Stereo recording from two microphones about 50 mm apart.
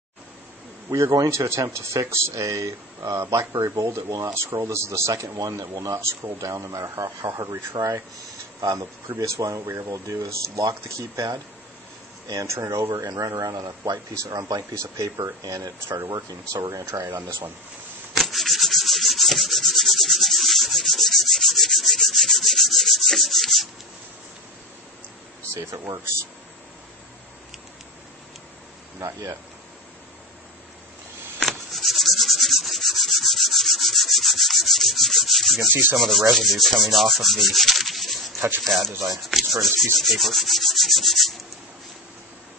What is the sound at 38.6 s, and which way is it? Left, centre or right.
Speech, centre.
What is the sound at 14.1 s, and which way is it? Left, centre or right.
Speech, right.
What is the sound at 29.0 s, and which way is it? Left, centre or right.
Speech, right.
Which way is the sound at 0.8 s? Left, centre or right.
Right.